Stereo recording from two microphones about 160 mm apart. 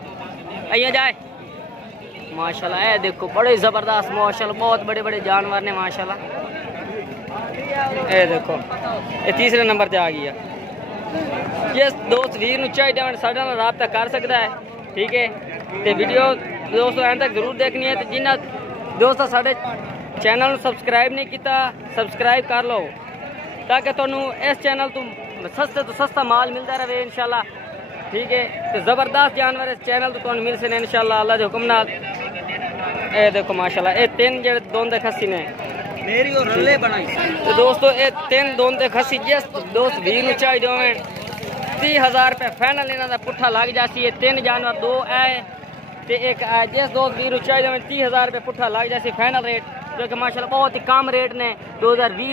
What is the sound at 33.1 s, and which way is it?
A man's voice, centre (ahead or behind).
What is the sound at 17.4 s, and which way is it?
Speech, 5° right (ahead or behind).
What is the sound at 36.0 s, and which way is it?
Speech, 75° right (ahead or behind).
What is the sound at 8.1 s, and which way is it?
Speech, 10° right (ahead or behind).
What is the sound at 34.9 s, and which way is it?
Speech, 10° right (ahead or behind).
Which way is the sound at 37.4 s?
15° right (ahead or behind).